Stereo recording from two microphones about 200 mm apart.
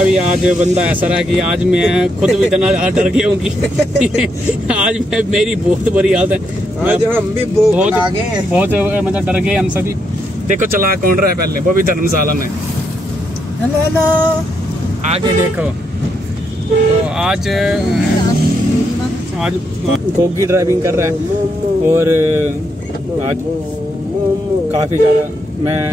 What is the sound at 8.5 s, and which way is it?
Speech, 5° right (ahead or behind).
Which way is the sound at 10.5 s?
40° right (ahead or behind).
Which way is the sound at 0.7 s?
5° right (ahead or behind).